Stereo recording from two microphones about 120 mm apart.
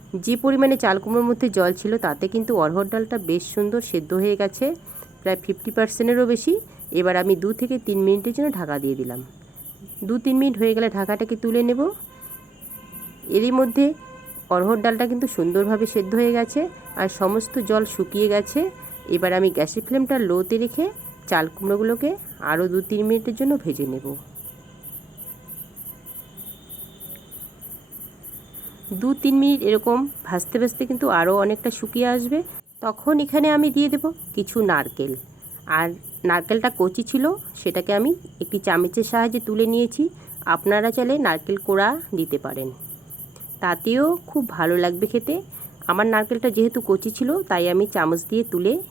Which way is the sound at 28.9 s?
15° right (ahead or behind).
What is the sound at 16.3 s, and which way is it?
A woman's voice, 20° right (ahead or behind).